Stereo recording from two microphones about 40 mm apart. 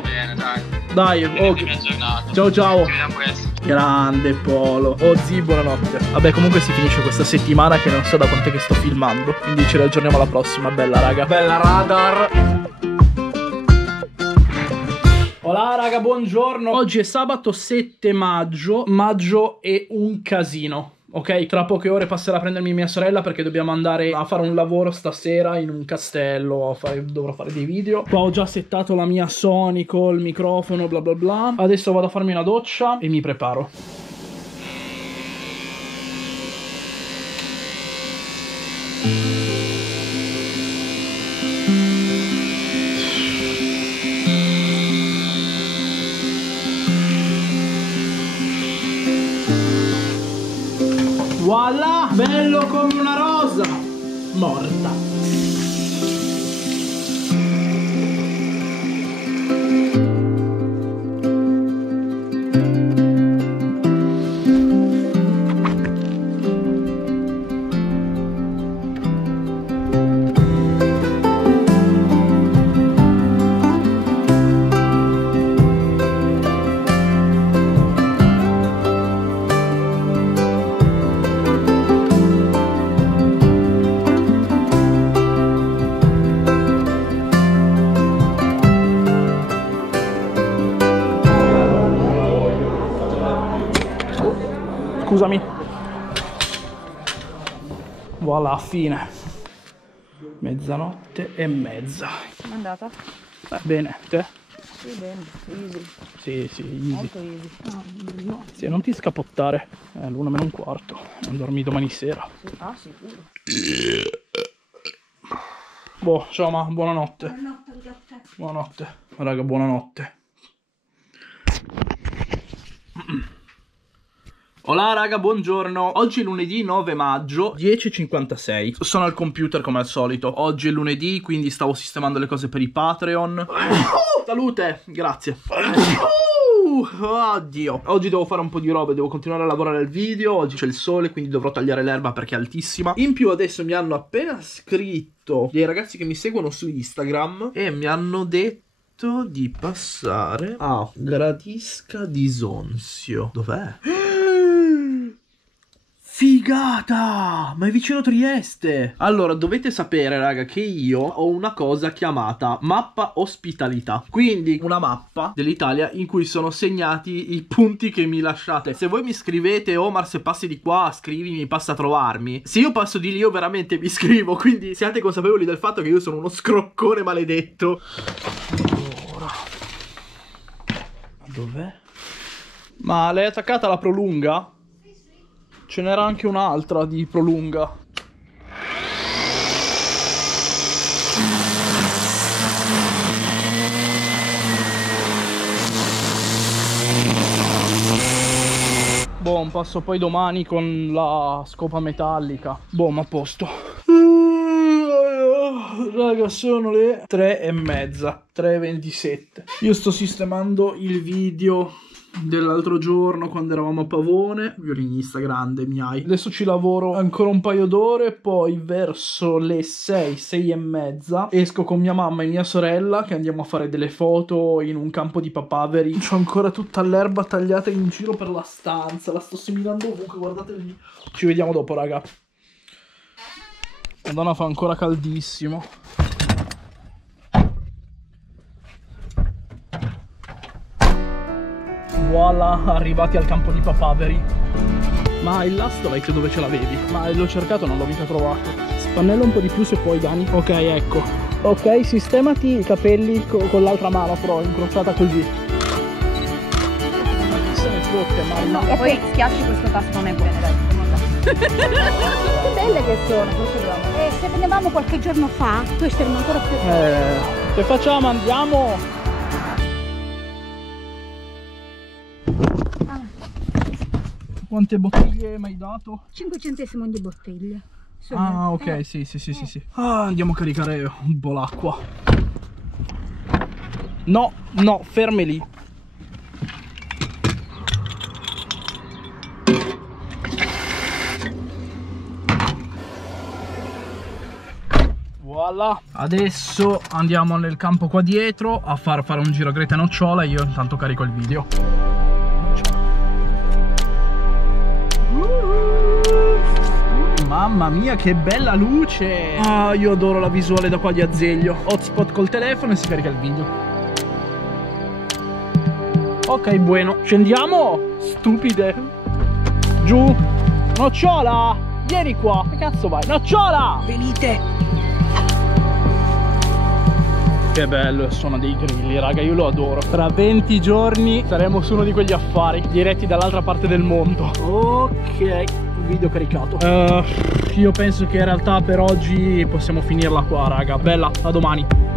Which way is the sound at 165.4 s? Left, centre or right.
Right.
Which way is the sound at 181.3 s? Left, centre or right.
Centre.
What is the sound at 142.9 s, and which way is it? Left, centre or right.
Speech, centre.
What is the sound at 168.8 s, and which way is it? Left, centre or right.
Speech, centre.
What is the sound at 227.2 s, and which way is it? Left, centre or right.
Speech, centre.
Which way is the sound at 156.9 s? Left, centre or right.
Right.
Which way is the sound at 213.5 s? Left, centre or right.
Right.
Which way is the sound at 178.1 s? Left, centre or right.
Centre.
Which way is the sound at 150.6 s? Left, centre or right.
Centre.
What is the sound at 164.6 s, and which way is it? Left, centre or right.
Speech, right.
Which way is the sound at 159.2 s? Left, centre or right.
Right.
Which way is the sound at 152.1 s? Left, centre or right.
Centre.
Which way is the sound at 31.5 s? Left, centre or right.
Right.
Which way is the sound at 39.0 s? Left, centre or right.
Centre.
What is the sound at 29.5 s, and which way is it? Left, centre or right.
Speech, right.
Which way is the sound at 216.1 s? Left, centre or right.
Right.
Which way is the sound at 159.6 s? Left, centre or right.
Right.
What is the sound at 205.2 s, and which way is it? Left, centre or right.
Speech, centre.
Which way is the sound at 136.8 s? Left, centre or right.
Centre.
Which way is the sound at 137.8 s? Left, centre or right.
Right.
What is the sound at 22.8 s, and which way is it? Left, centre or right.
Speech, right.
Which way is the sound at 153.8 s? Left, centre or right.
Right.